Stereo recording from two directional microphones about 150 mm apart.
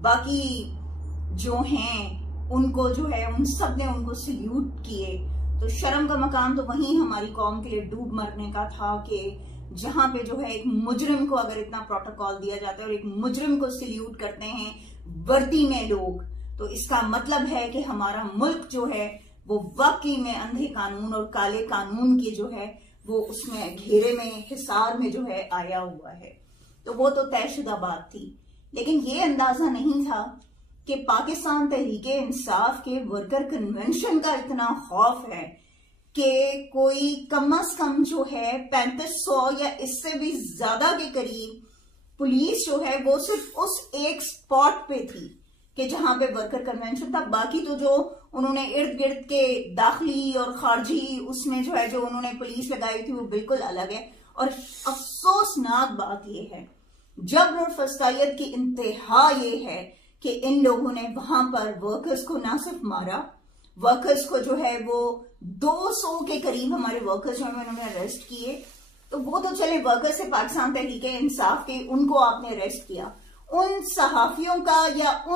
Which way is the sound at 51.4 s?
35° left (ahead or behind).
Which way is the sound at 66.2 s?
35° left (ahead or behind).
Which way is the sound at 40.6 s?
30° left (ahead or behind).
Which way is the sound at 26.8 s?
35° left (ahead or behind).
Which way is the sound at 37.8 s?
30° left (ahead or behind).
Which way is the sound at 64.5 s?
30° left (ahead or behind).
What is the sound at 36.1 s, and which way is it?
A woman's voice, 35° left (ahead or behind).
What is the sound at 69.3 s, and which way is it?
A woman's voice, 30° left (ahead or behind).